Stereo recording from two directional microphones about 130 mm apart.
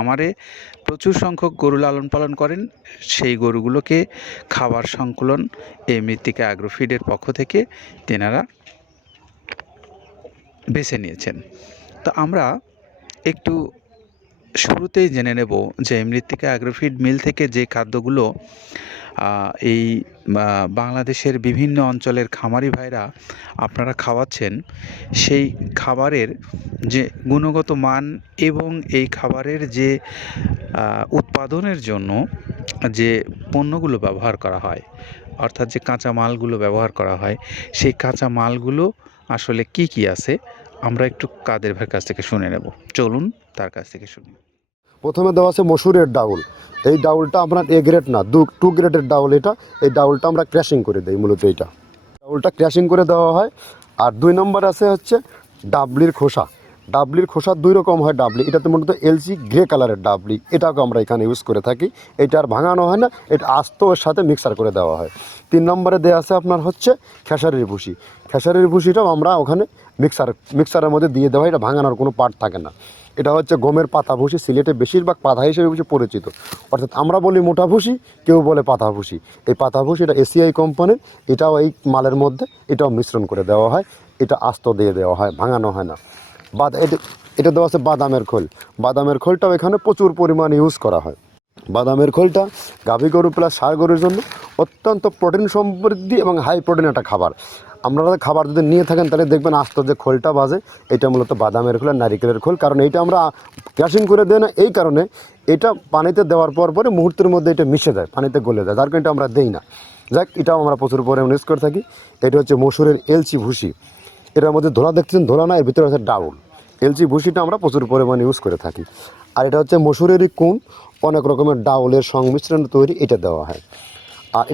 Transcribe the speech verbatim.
আমারে প্রচুর সংখ্যক গরু লালন পালন করেন, সেই গরুগুলোকে খাবার সংকলন এই মৃত্তিকা অ্যাগ্রোফিডের পক্ষ থেকে তেনারা বেছে নিয়েছেন। তো আমরা একটু শুরুতেই জেনে নেব যে মৃত্তিকা অ্যাগ্রোফিড মিল থেকে যে খাদ্যগুলো এই বাংলাদেশের বিভিন্ন অঞ্চলের খামারি ভাইরা আপনারা খাওয়াচ্ছেন, সেই খাবারের যে গুণগত মান এবং এই খাবারের যে উৎপাদনের জন্য যে পণ্যগুলো ব্যবহার করা হয়, অর্থাৎ যে কাঁচা মালগুলো ব্যবহার করা হয়, সেই কাঁচা মালগুলো আসলে কি কি আছে আমরা একটু কাদের ভাইয়ের কাছ থেকে শুনে নেব। চলুন তার কাছ থেকে শুনি। প্রথমে দেওয়া আছে মসুরের ডাউল। এই ডাউলটা আমরা এ গ্রেড না, দু টু গ্রেডের ডাউল এটা। এই ডাউলটা আমরা ক্র্যাশিং করে দিই, মূলত এইটা ডাউলটা ক্র্যাশিং করে দেওয়া হয়। আর দুই নম্বর আছে হচ্ছে ডাবলির খোসা। ডাবলির খোসা দুই রকম হয় ডাবলি, এটাতে মূলত এলসি গ্রে কালারের ডাবলি, এটাকে আমরা এখানে ইউজ করে থাকি। এটা আর ভাঙানো হয় না, এটা আস্ত ওর সাথে মিক্সার করে দেওয়া হয়। তিন নম্বরে দেওয়া আছে আপনার হচ্ছে খেসারির ভুসি। খেসারির ভুসিটাও আমরা ওখানে মিক্সার মিক্সারের মধ্যে দিয়ে দেওয়া হয়, এটা ভাঙানোর কোনো পার্ট থাকে না। এটা হচ্ছে গমের পাতা ভুসি, সিলেটে বেশিরভাগ পাতা হিসেবে ভুসি পরিচিত, অর্থাৎ আমরা বলি মোটা ভুসি, কেউ বলে পাতা ভুসি। এই পাতা ভুসি এটা এসিআই কোম্পানির, এটাও এই মালের মধ্যে এটাও মিশ্রণ করে দেওয়া হয়, এটা আস্ত দিয়ে দেওয়া হয়, ভাঙানো হয় না। বাদ এটা এটা দেওয়া আছে বাদামের খোল। বাদামের খোলটাও এখানে প্রচুর পরিমাণে ইউজ করা হয়। বাদামের খোলটা গাভী গরু প্লাস ষাঁড় গরুর জন্য অত্যন্ত প্রোটিন সমৃদ্ধি এবং হাই প্রোটিন একটা খাবার। আপনারা খাবার যদি নিয়ে থাকেন তাহলে দেখবেন আস্ত যে খোলটা বাজে, এটা মূলত বাদামের খোল আর নারিকেলের খোল। কারণ এইটা আমরা ক্র্যাশিং করে দেয় না, এই কারণে এটা পানিতে দেওয়ার পর পরে মুহূর্তের মধ্যে এটা মিশে যায়, পানিতে গলে যায়, যার কারণে এটা আমরা দেই না। যাক, এটাও আমরা প্রচুর পরিমাণে ইউজ করে থাকি। এটা হচ্ছে মসুরের এলচি ভুসি। এটার মধ্যে ধোলা দেখতেছেন, ধোলা না, এর ভিতরে হচ্ছে ডাউল। এলচি ভুসিটা আমরা প্রচুর পরিমাণে ইউজ করে থাকি। আর এটা হচ্ছে মসুরেরই কুন, অনেক রকমের ডাউলের সংমিশ্রণ তৈরি, এটা দেওয়া হয়।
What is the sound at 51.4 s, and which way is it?
Speech, 10° left (ahead or behind).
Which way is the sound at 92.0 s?
35° left (ahead or behind).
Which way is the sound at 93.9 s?
30° left (ahead or behind).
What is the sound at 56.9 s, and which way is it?
Speech, 10° left (ahead or behind).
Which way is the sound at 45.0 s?
40° left (ahead or behind).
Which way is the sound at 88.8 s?
10° left (ahead or behind).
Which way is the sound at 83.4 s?
15° left (ahead or behind).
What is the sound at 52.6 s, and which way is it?
Speech, 5° left (ahead or behind).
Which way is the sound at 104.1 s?
25° left (ahead or behind).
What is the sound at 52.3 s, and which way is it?
Speech, 10° right (ahead or behind).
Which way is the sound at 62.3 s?
10° left (ahead or behind).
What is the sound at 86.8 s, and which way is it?
Speech, 30° left (ahead or behind).